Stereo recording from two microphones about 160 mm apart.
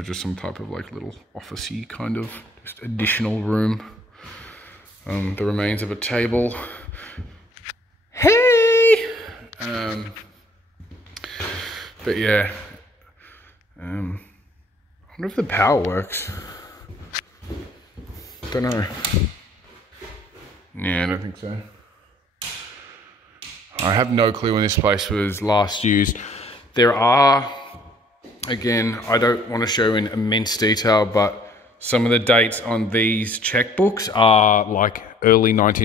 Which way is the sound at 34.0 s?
30° left (ahead or behind).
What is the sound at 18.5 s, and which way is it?
Speech, 20° left (ahead or behind).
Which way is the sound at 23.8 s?
30° right (ahead or behind).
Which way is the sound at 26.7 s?
20° left (ahead or behind).